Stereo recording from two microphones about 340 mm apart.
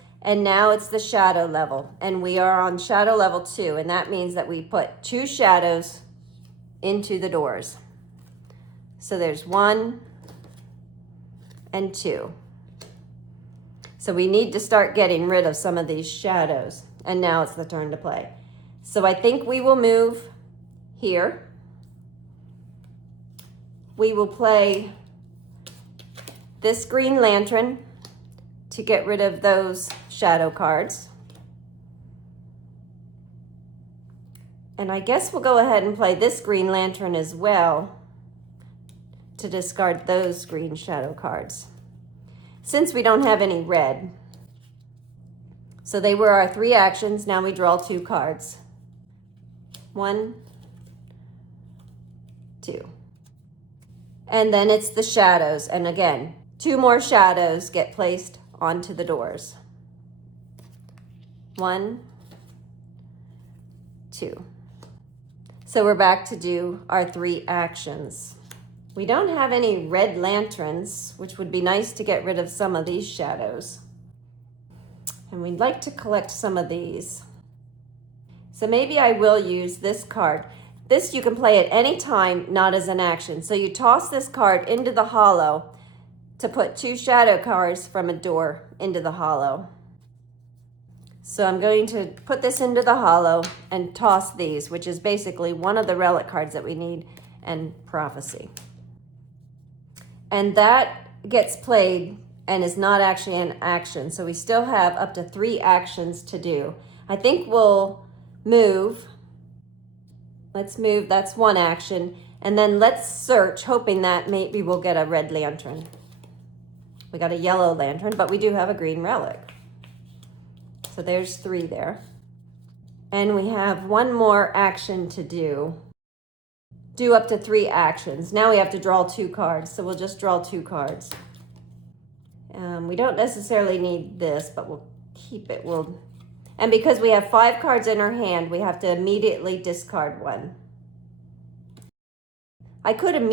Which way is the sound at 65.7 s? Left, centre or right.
Centre.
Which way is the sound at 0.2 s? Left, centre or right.
Centre.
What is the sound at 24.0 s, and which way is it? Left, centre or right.
A woman's voice, centre.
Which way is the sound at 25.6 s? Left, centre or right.
Centre.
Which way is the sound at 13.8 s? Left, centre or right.
Centre.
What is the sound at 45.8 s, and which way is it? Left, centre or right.
A woman's voice, centre.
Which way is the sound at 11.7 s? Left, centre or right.
Centre.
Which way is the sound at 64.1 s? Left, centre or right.
Centre.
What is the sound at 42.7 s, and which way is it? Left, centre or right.
A woman's voice, centre.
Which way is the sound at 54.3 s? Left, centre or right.
Centre.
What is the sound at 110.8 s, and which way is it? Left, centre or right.
A woman's voice, centre.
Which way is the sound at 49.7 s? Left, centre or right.
Centre.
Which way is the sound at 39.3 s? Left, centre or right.
Centre.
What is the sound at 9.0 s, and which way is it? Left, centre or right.
A woman's voice, centre.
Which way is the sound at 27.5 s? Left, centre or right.
Centre.